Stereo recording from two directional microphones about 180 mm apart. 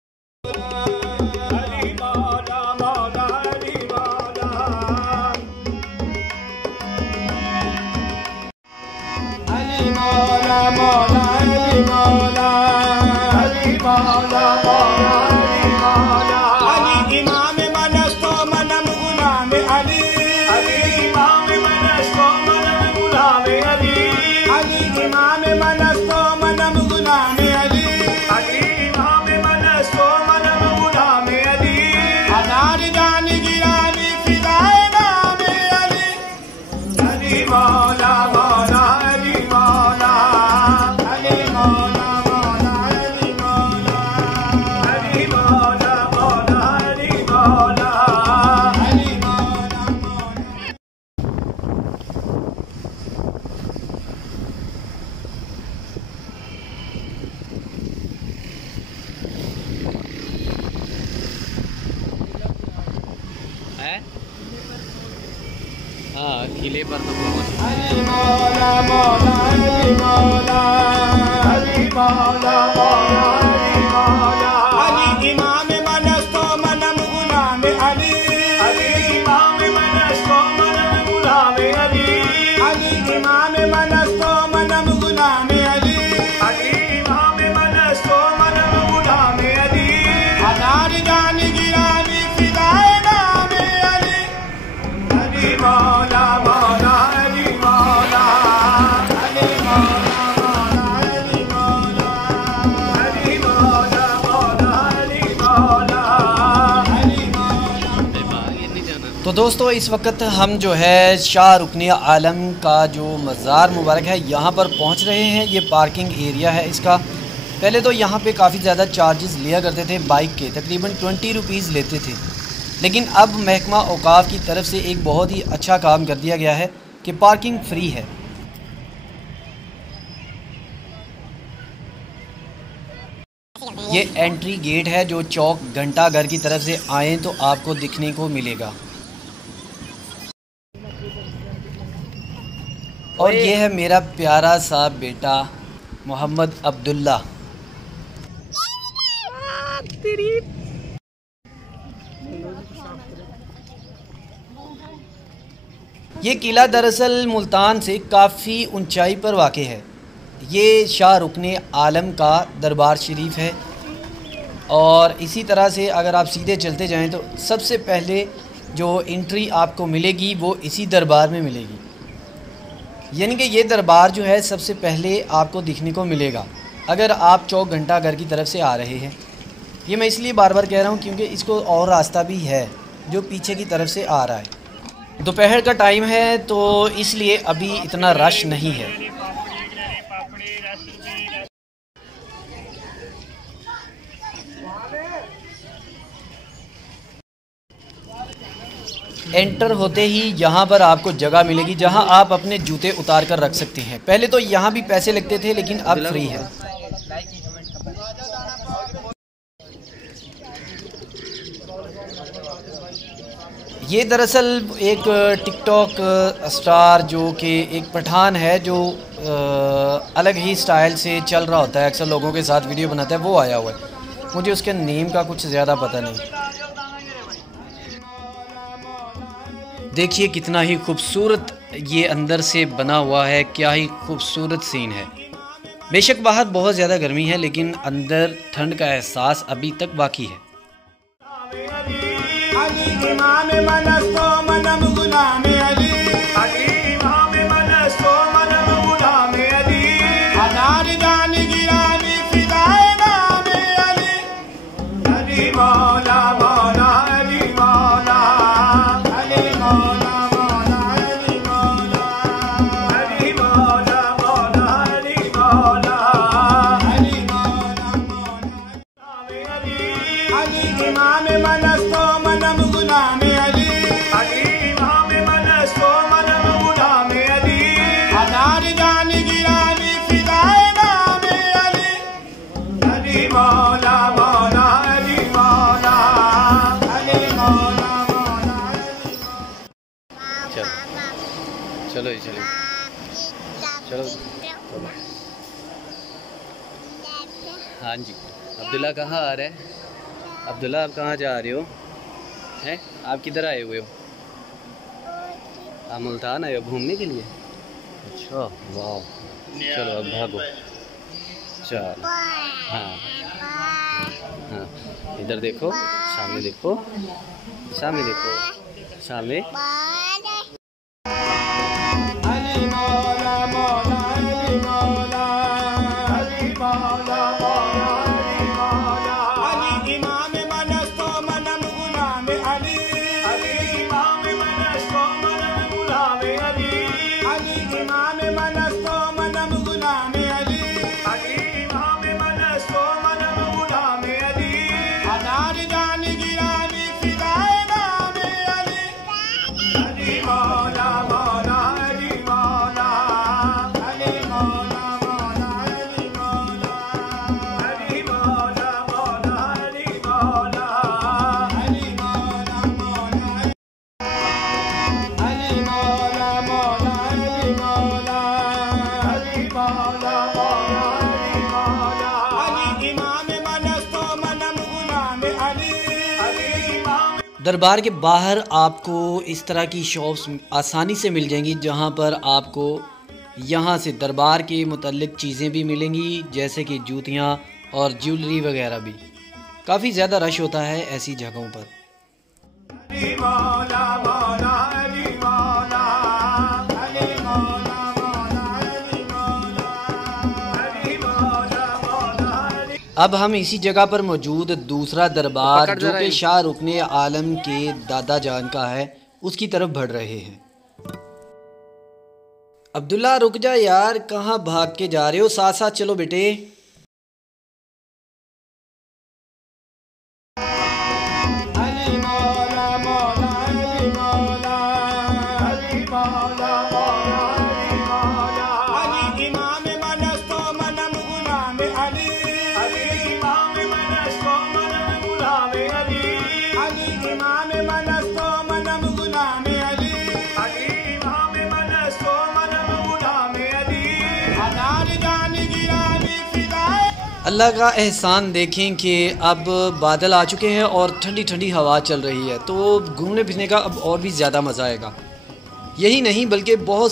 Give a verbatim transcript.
हाँ किले पर तो बहुत मौला मौला अली मौला अली मौला मौला अली मौला अली इमाम मनस्तो मनम गुलाम अली अली इमाम मनस्तो मनम गुलाम अली अली इमाम मनस्तो मनम गुलाम अली अली इमाम मनस्तो मनम गुलाम अली हजार जान गिरानी फिदाए नाम अली अली मौला तो दोस्तों इस वक्त हम जो है शाह रुकनी आलम का जो मज़ार मुबारक है यहाँ पर पहुँच रहे हैं। ये पार्किंग एरिया है इसका। पहले तो यहाँ पे काफ़ी ज़्यादा चार्जेस लिया करते थे बाइक के, तकरीबन ट्वेंटी रुपीज़ लेते थे, लेकिन अब महकमा औकाफ़ की तरफ से एक बहुत ही अच्छा काम कर दिया गया है कि पार्किंग फ्री है। ये एंट्री गेट है जो चौक घंटा घर की तरफ से आएँ तो आपको दिखने को मिलेगा। और ये है मेरा प्यारा सा बेटा मोहम्मद अब्दुल्ला। ये किला दरअसल मुल्तान से काफ़ी ऊंचाई पर वाक़े है। ये शाह रुकने आलम का दरबार शरीफ है। और इसी तरह से अगर आप सीधे चलते जाएं तो सबसे पहले जो एंट्री आपको मिलेगी वो इसी दरबार में मिलेगी। यानी कि ये दरबार जो है सबसे पहले आपको दिखने को मिलेगा अगर आप चौक घंटा घर की तरफ से आ रहे हैं। ये मैं इसलिए बार बार कह रहा हूँ क्योंकि इसको और रास्ता भी है जो पीछे की तरफ से आ रहा है। दोपहर का टाइम है तो इसलिए अभी इतना रश नहीं है। एंटर होते ही यहाँ पर आपको जगह मिलेगी जहाँ आप अपने जूते उतार कर रख सकते हैं। पहले तो यहाँ भी पैसे लगते थे लेकिन अब फ्री है। ये दरअसल एक टिकटॉक स्टार जो कि एक पठान है जो आ, अलग ही स्टाइल से चल रहा होता है, अक्सर लोगों के साथ वीडियो बनाता है, वो आया हुआ है। मुझे उसके नेम का कुछ ज़्यादा पता नहीं। देखिए कितना ही खूबसूरत ये अंदर से बना हुआ है, क्या ही खूबसूरत सीन है। बेशक बाहर बहुत ज़्यादा गर्मी है लेकिन अंदर ठंड का एहसास अभी तक बाकी है। अली इमाम मनस्तो मनम गुलाम अली अली इमाम मनस्तो मनम गुलाम अली हजार जान गिरानी फिदाए नाम अली अली मौला मौला अली मौला अली मौला मौला अली मौला अली मौला मौला अली मौला अली मौला मौला अली इमाम मनस्तो मनम गुलाम अली अली इमाम मनस्तो मनम गुलाम अली हजार जान गिरानी फिदाए नाम अली अली मौला मौला अली मौला अली मौला मौला चलो चलो चलो चलो हाँ जी अब्दुल्ला कहाँ आ रहा है? अब्दुल्ला आप कहाँ जा रहे हो हैं? आप किधर आए हुए हो? आप मुल्तान आए हो घूमने के लिए? अच्छा वाह चलो अब भागो चलो हाँ हाँ इधर देखो सामने देखो सामने देखो सामने अली मौला मौला अली मौला अली मौला मौला अली मौला अली इमाम मनस्तो मनम गुलाम अली अली इमाम मनस्तो मनम गुलाम अली अली इमाम मनस्तो मनम गुलाम अली अली इमाम मनस्तो मनम गुलाम अली हजार जान गिरानी फिदाए नाम अली अली मौला मौला अली मौला अली मौला मौला अली मौला अली मौला मौला अली मौला अली मौला मौला अली मौला मौला अली मौला अली मौला मौला अली मौला अली इमाम मनस्तो मनम गुलाम अली अली इमाम दरबार के बाहर आपको इस तरह की शॉप्स आसानी से मिल जाएंगी जहां पर आपको यहां से दरबार के मुतल्लिक चीज़ें भी मिलेंगी जैसे कि जूतियां और ज्वेलरी वगैरह भी। काफ़ी ज़्यादा रश होता है ऐसी जगहों पर। अली मौला मौला अली मौला अली मौला मौला अली मौला अली मौला मौला अली। अब हम इसी जगह पर मौजूद दूसरा दरबार जो कि शाह रुकने आलम के दादा जान का है उसकी तरफ बढ़ रहे हैं। अब्दुल्ला रुक जा यार, कहाँ भाग के जा रहे हो? साथ साथ चलो बेटे। अली मौला मौला अली मौला अली मौला मौला अली मौला अली इमाम मनस्तो मनम गुलाम अली अली इमाम मनस्तो मनम गुलाम अली अली इमाम मनस्तो मनम गुलाम अली अली इमाम मनस्तो मनम गुलाम अली हजार जान गिरानी फिदाए। अल्लाह का एहसान देखें कि अब बादल आ चुके हैं और ठंडी ठंडी हवा चल रही है तो घूमने फिरने का अब और भी ज़्यादा मज़ा आएगा। यही नहीं बल्कि बहुत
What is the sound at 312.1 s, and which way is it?
Music, 40° right (ahead or behind).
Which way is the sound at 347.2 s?
Centre (ahead or behind).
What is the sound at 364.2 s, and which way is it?
Music, centre (ahead or behind).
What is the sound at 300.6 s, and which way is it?
Speech, 10° right (ahead or behind).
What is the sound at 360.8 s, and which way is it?
Music, 5° left (ahead or behind).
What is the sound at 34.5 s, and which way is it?
Music, centre (ahead or behind).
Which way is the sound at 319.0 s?
10° right (ahead or behind).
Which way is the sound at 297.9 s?
Centre (ahead or behind).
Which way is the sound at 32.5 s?
5° left (ahead or behind).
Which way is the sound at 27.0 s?
20° right (ahead or behind).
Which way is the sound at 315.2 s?
5° right (ahead or behind).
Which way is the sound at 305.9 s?
10° right (ahead or behind).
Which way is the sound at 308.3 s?
5° left (ahead or behind).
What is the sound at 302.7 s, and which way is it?
Speech, centre (ahead or behind).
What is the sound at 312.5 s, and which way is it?
Baby cry, 25° right (ahead or behind).